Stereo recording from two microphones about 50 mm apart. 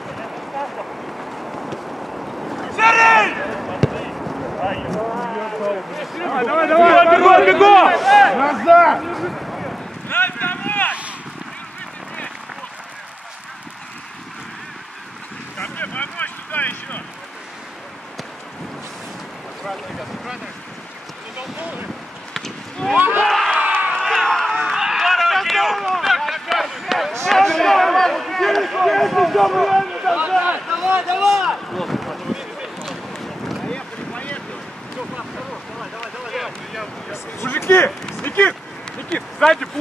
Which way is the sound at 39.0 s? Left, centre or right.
Centre.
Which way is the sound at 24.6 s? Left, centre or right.
Centre.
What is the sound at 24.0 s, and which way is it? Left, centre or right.
Run, centre.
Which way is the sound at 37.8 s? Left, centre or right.
Left.